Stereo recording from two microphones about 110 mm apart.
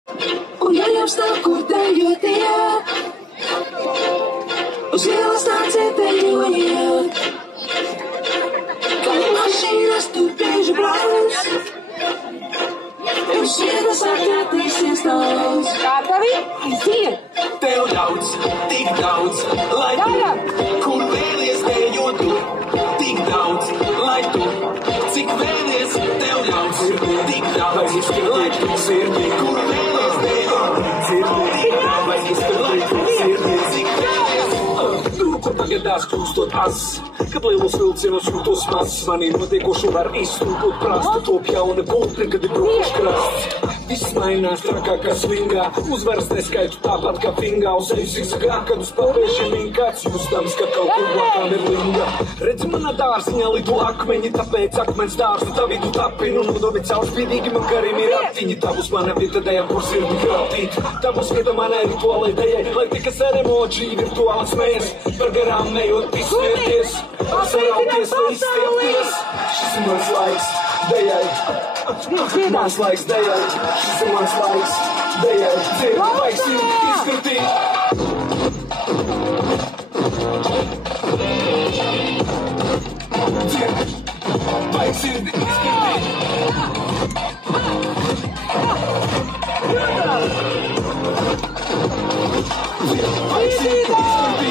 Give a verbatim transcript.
Уяв ставку дает я. Узела станция переводит. Как машина ступень же бралась. Un šķiet sakāties iestāvs. Gatavi? Iziet! Tev daudz, tik daudz, lai tu, kur vēlies ejot tu. Tik daudz, lai tu, cik vēlies, tev daudz, tik daudz, lai tu, kur vēlies ejot tu. Tik daudz, lai tu, cik vēlies. Ko tagadās kļūstot azs, kad lielos vilcienos jūtos mazs, manī notiekošu var izstūkot prasta, top jauna pulkri, kad ir brokaš krasts. Viss mainās trakā kā svingā, uzvaras neskaitu tāpat kā fingā, uz eju zigzagā, kad uz pavēršiem vienkārts jūstams, ka kaut kur blakām ir linga. Redzi manā dārziņā lido akmeņi, tāpēc akmens dārstu tā vidu tapinu, nodobi caurspīdīgi man karim ir aptiņi, tā būs mana vieta dejā, kur sirdi krātīt. Tā būs vieta manai rituālai dejai, lai tikai ar emoji virtuāli smējas. Par garām nejot izsmieties, sarauties vai izstiepties. Šis ir mans laiks dejai, mans laiks dejai. Šis ir mans laiks dejai, dzirdu laiks ir izskatīt. Dzirdu laiks ir izskatīt. Dzirdu laiks ir izskatīt.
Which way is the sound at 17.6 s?
45° left (ahead or behind).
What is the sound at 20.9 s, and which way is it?
Music, 40° left (ahead or behind).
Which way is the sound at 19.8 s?
40° left (ahead or behind).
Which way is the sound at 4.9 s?
35° left (ahead or behind).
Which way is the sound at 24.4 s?
Centre (ahead or behind).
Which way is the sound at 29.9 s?
40° left (ahead or behind).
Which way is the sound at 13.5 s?
55° left (ahead or behind).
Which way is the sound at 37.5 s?
30° left (ahead or behind).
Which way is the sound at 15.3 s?
40° left (ahead or behind).